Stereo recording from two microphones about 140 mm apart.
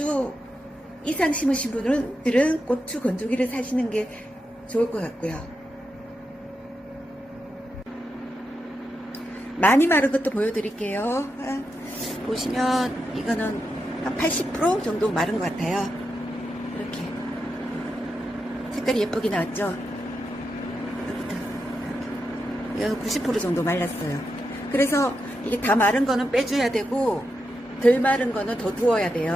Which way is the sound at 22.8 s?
Centre (ahead or behind).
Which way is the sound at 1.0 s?
10° left (ahead or behind).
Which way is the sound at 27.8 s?
10° left (ahead or behind).